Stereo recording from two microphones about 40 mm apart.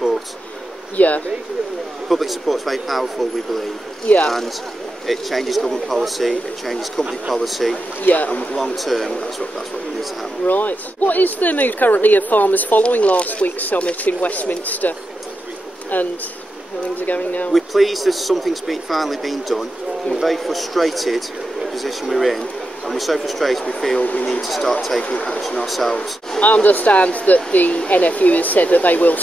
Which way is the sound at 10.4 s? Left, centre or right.
Left.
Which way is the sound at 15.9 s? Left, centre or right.
Left.